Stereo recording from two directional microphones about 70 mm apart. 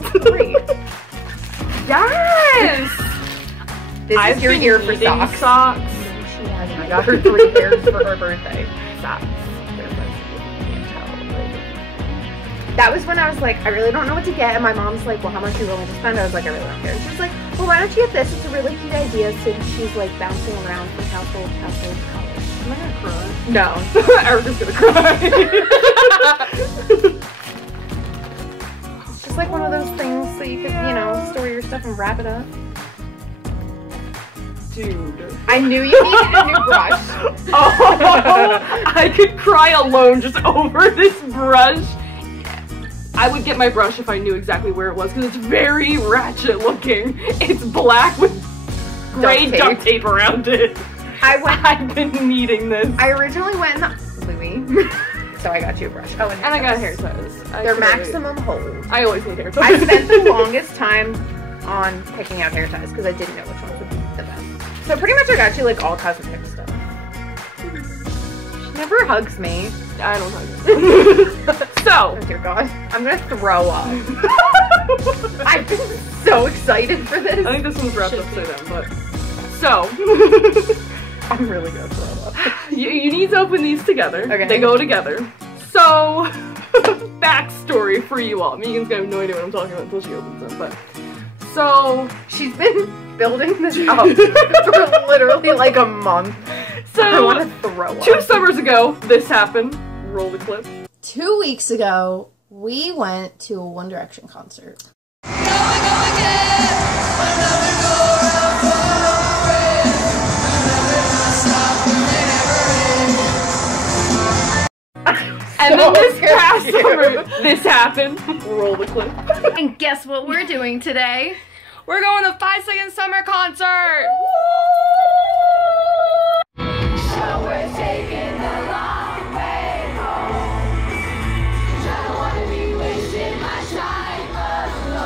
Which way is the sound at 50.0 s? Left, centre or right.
Left.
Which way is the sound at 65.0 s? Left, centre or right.
Right.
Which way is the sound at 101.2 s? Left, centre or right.
Right.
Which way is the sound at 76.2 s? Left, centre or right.
Right.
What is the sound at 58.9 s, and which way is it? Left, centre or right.
Speech, left.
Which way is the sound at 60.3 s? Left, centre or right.
Right.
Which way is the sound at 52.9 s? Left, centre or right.
Right.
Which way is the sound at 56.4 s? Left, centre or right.
Left.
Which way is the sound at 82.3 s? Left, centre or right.
Left.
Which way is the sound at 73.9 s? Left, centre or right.
Left.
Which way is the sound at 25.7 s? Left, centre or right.
Right.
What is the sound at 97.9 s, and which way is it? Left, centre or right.
Speech, centre.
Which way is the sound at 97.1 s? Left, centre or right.
Right.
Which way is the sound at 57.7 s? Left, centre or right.
Right.